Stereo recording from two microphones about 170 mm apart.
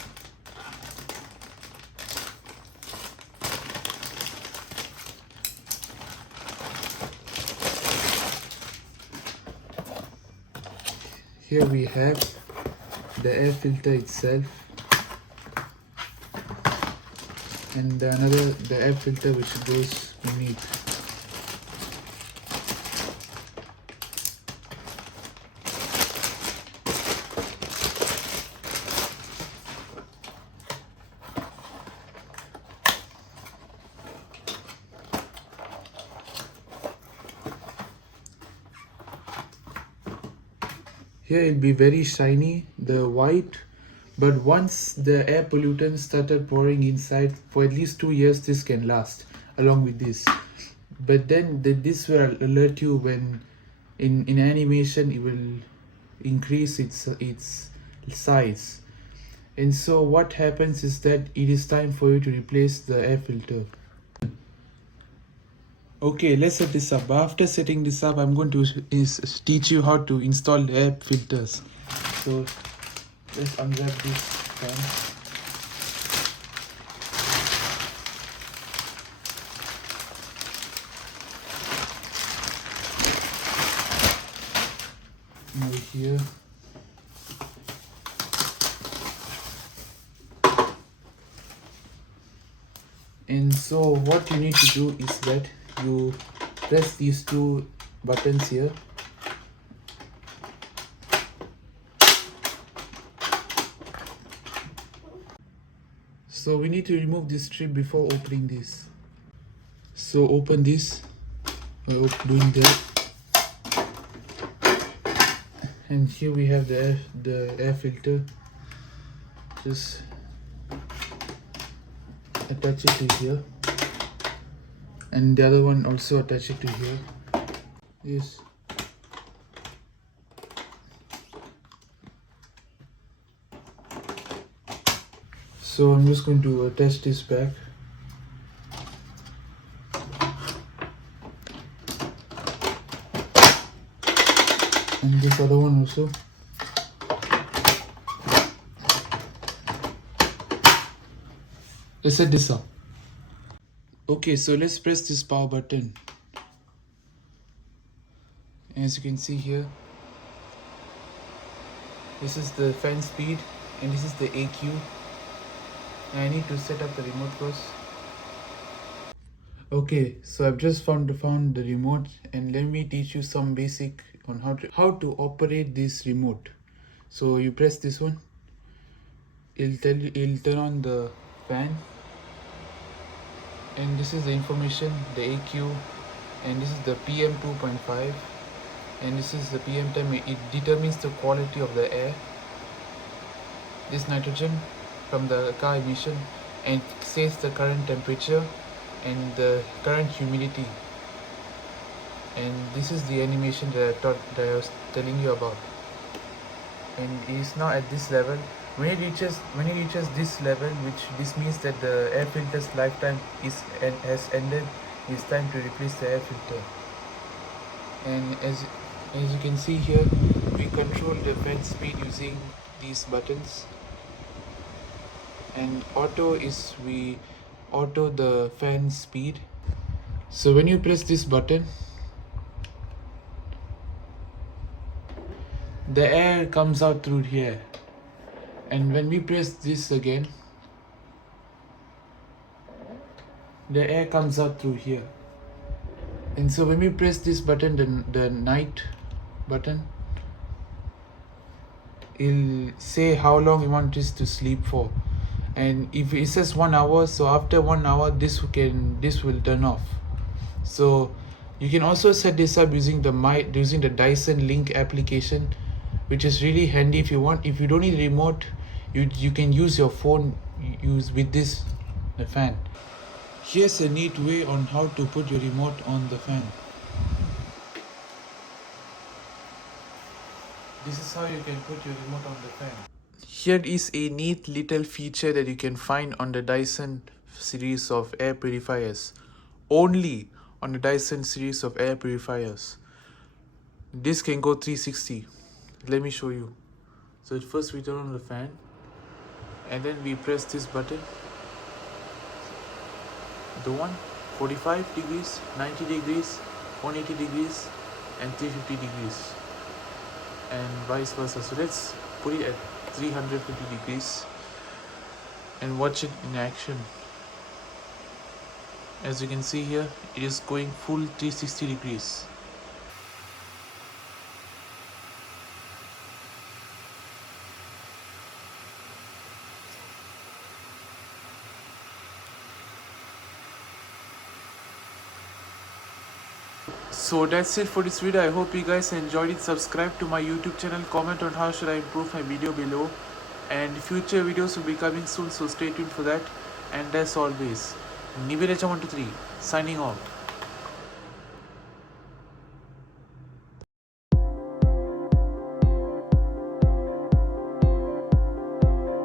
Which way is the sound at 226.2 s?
45° right (ahead or behind).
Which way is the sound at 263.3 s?
45° right (ahead or behind).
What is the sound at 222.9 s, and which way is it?
Speech, 45° right (ahead or behind).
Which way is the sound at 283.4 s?
5° left (ahead or behind).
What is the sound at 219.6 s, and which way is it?
Speech, 45° right (ahead or behind).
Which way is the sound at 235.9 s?
45° right (ahead or behind).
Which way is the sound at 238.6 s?
45° right (ahead or behind).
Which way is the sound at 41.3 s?
65° right (ahead or behind).